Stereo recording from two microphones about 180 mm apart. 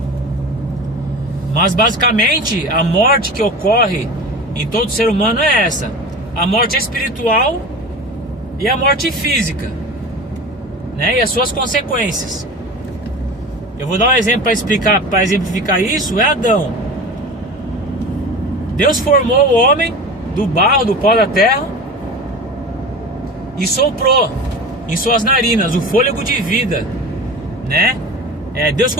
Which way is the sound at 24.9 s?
50° left (ahead or behind).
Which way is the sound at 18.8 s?
50° left (ahead or behind).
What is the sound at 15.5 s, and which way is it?
A man's voice, 45° left (ahead or behind).